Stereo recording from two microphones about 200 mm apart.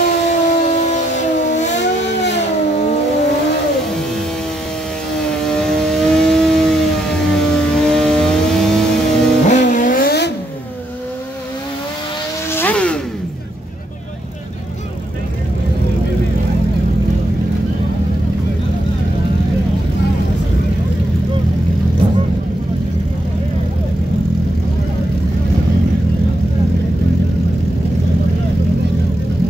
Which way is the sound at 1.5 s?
35° left (ahead or behind).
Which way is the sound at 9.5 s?
40° left (ahead or behind).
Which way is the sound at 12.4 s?
10° left (ahead or behind).